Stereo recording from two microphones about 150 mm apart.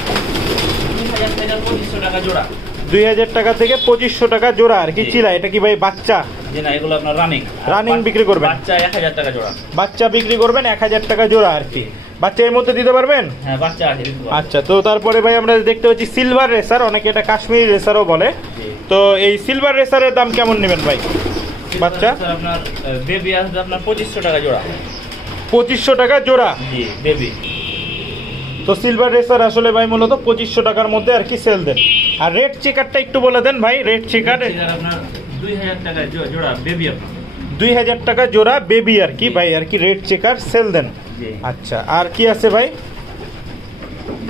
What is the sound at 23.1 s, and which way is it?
Speech, 75° left (ahead or behind).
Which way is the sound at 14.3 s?
30° right (ahead or behind).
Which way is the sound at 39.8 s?
30° right (ahead or behind).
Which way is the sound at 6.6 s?
45° left (ahead or behind).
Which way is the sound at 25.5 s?
10° right (ahead or behind).